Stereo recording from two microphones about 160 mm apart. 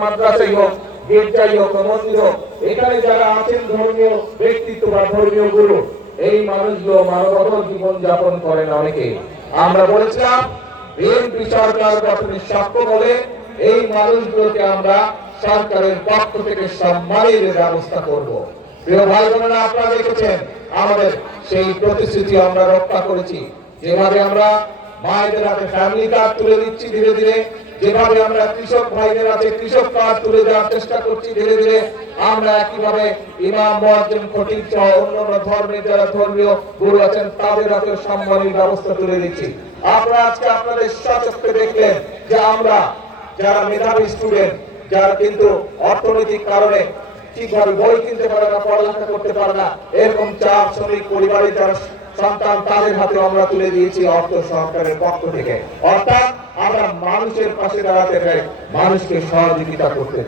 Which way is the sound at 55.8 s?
60° left (ahead or behind).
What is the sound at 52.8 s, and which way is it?
A man's voice, 40° left (ahead or behind).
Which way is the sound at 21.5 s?
40° left (ahead or behind).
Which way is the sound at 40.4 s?
65° left (ahead or behind).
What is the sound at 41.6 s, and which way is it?
A man's voice, 75° left (ahead or behind).